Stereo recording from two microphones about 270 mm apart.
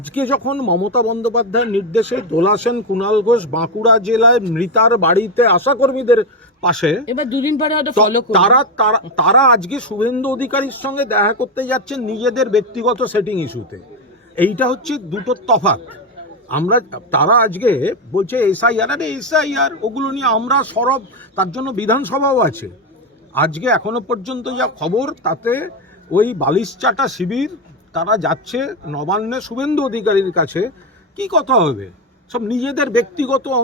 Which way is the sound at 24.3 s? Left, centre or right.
Right.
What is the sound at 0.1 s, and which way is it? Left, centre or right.
Speech, centre.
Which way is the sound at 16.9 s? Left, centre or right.
Centre.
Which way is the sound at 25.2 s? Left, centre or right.
Centre.